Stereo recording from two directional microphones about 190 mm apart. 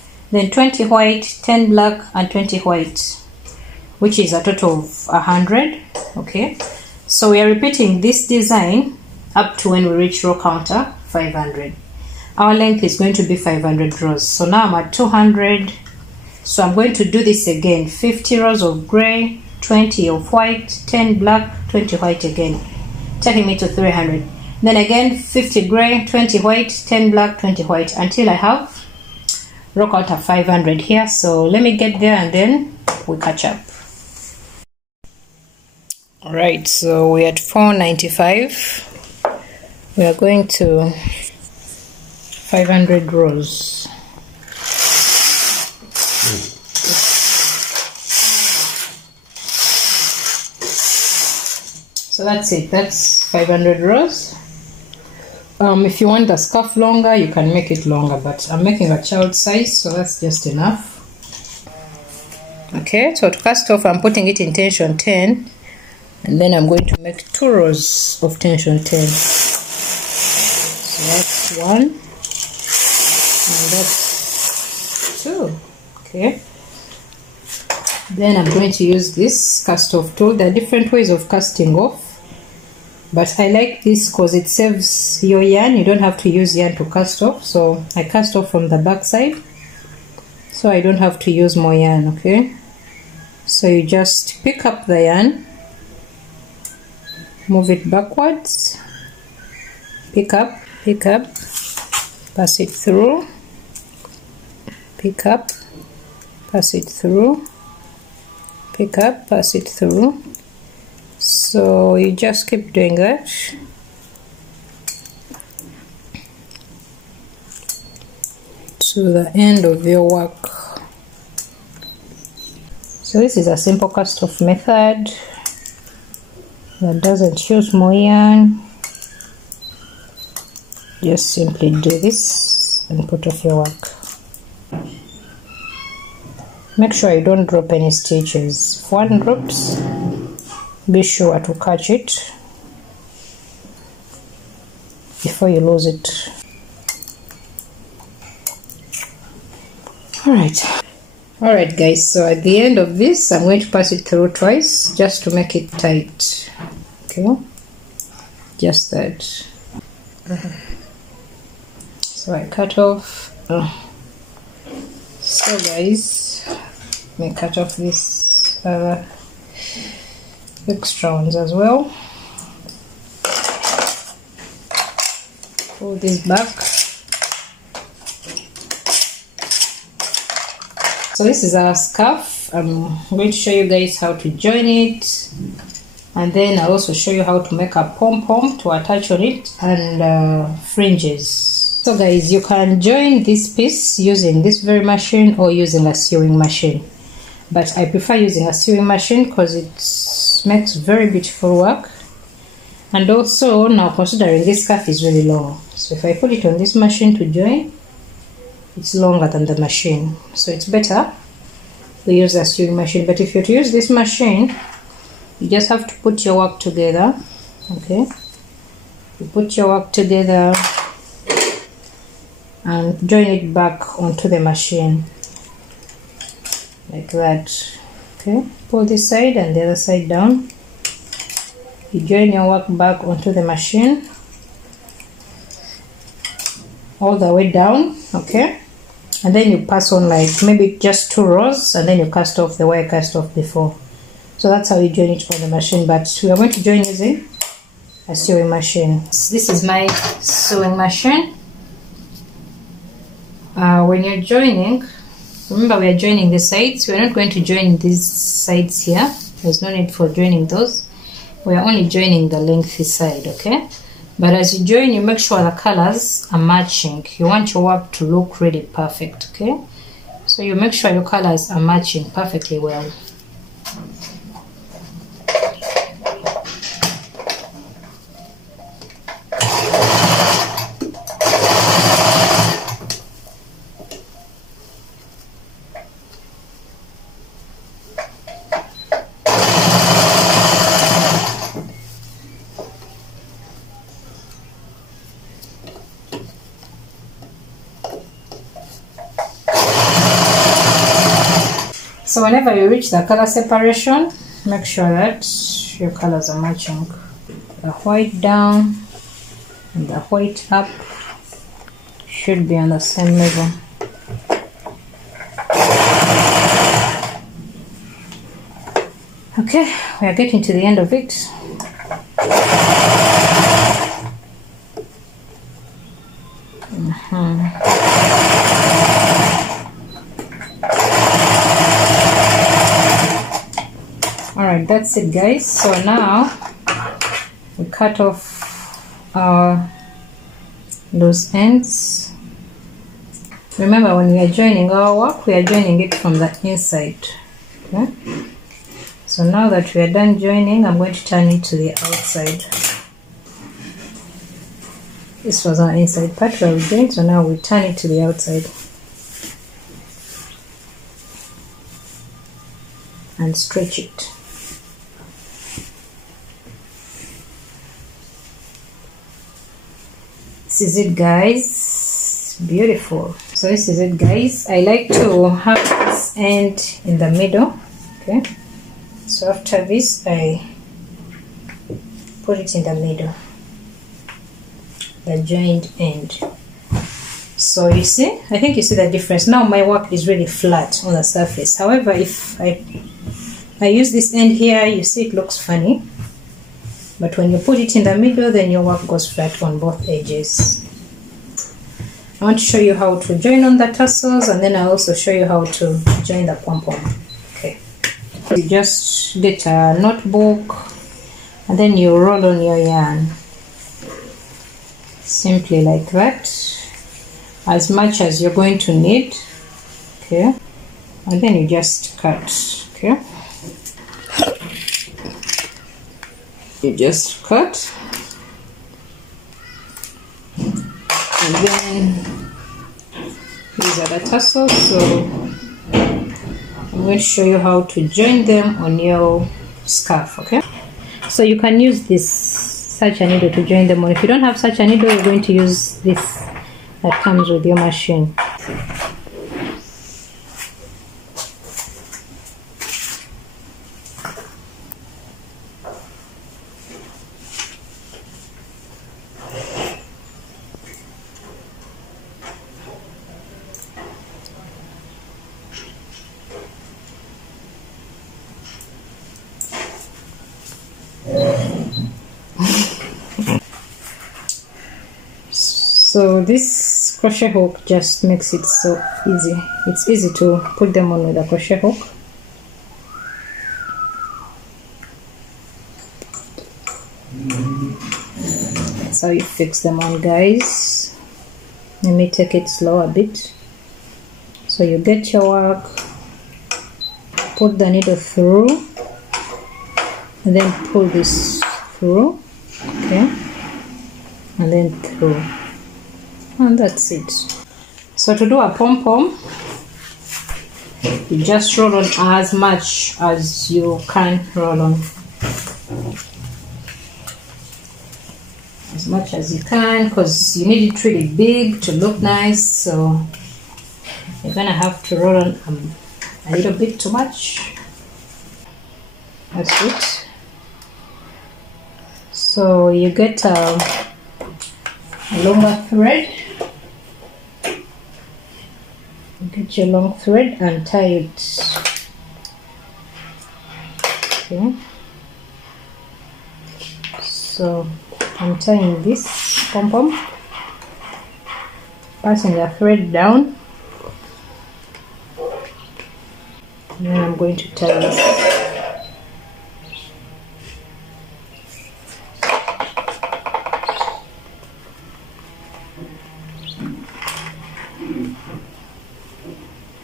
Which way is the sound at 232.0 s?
35° left (ahead or behind).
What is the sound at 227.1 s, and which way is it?
Speech, 35° left (ahead or behind).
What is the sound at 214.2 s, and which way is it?
Speech, 30° left (ahead or behind).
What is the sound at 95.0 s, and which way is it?
Speech, 60° left (ahead or behind).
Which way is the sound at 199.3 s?
25° left (ahead or behind).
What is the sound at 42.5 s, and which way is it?
Speech, 55° left (ahead or behind).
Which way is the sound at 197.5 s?
35° left (ahead or behind).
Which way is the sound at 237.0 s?
35° left (ahead or behind).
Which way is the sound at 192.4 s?
35° left (ahead or behind).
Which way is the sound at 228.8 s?
10° left (ahead or behind).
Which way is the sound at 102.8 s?
50° left (ahead or behind).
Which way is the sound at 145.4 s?
35° left (ahead or behind).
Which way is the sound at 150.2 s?
30° left (ahead or behind).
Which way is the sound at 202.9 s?
35° left (ahead or behind).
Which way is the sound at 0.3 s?
10° left (ahead or behind).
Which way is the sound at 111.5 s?
45° left (ahead or behind).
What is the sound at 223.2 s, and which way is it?
Speech, 30° left (ahead or behind).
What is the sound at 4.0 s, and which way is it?
Speech, 15° left (ahead or behind).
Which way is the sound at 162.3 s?
25° left (ahead or behind).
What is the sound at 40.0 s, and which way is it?
Speech, 45° left (ahead or behind).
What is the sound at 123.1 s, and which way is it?
Speech, 25° left (ahead or behind).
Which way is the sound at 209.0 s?
25° left (ahead or behind).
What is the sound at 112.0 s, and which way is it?
Speech, 60° left (ahead or behind).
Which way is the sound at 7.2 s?
15° left (ahead or behind).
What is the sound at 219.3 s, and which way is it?
Speech, 30° left (ahead or behind).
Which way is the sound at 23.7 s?
15° left (ahead or behind).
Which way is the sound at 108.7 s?
55° left (ahead or behind).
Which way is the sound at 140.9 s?
35° left (ahead or behind).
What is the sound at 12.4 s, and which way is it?
Speech, 15° left (ahead or behind).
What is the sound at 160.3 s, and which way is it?
Speech, 10° right (ahead or behind).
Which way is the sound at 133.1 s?
30° left (ahead or behind).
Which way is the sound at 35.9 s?
5° left (ahead or behind).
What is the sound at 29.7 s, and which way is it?
Speech, 25° left (ahead or behind).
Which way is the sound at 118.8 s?
80° left.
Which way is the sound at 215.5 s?
30° left (ahead or behind).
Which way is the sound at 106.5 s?
90° left.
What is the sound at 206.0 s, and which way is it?
Speech, 40° left (ahead or behind).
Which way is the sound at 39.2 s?
Centre (ahead or behind).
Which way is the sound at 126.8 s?
35° left (ahead or behind).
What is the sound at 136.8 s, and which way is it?
Speech, 30° left (ahead or behind).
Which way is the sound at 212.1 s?
25° left (ahead or behind).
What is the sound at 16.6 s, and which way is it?
Speech, 15° left (ahead or behind).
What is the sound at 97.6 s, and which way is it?
Speech, 50° left (ahead or behind).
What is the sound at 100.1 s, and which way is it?
Speech, 65° left (ahead or behind).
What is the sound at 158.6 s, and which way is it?
Speech, 30° left (ahead or behind).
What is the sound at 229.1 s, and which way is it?
Speech, 35° left (ahead or behind).